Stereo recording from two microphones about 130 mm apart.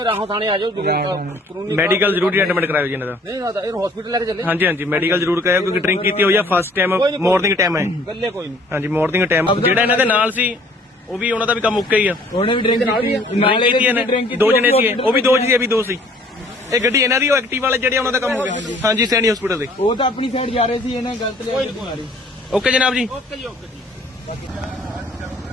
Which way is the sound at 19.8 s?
40° left (ahead or behind).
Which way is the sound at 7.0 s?
30° right (ahead or behind).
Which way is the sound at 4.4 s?
15° right (ahead or behind).